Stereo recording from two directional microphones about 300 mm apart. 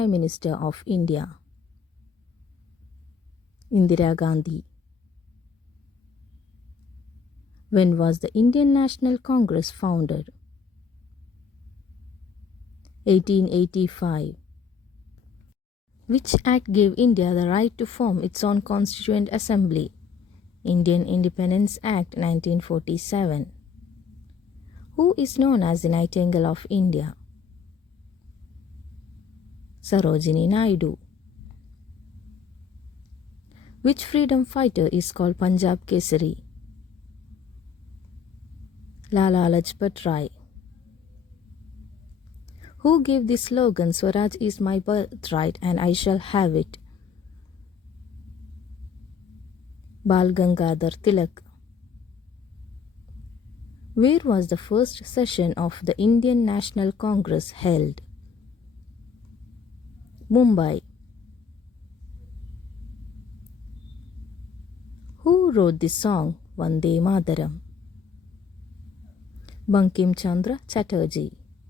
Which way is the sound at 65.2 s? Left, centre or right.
Centre.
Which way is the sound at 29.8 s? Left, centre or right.
Centre.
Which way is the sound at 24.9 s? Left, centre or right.
Centre.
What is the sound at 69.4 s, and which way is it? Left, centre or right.
Speech, centre.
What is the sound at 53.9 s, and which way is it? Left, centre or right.
Speech, centre.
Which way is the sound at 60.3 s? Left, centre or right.
Centre.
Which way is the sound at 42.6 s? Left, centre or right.
Centre.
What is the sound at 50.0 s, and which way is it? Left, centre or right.
Speech, centre.